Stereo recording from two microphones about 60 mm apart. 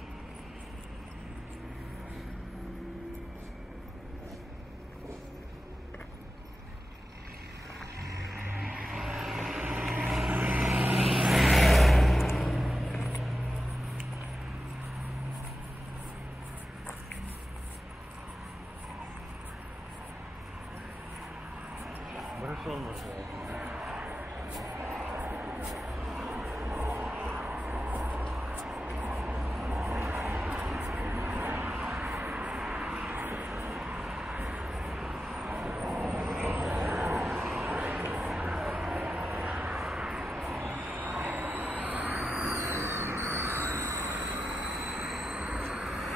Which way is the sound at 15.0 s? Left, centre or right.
Centre.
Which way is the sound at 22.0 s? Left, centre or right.
Centre.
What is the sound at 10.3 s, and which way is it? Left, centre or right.
Vehicle, right.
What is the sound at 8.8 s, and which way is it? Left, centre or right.
Vehicle, centre.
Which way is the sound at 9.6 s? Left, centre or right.
Centre.